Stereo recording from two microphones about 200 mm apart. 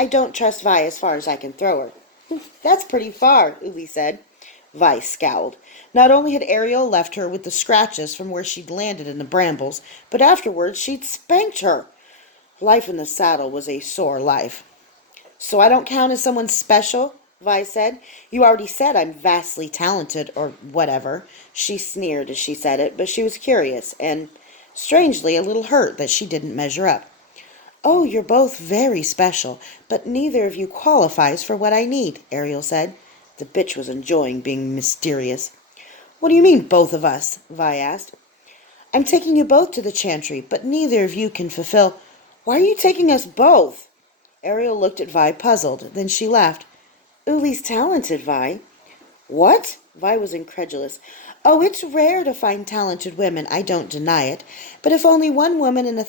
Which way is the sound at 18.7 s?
40° left (ahead or behind).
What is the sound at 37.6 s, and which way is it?
A woman's voice, 40° left (ahead or behind).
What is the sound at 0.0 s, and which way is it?
Speech, 40° left (ahead or behind).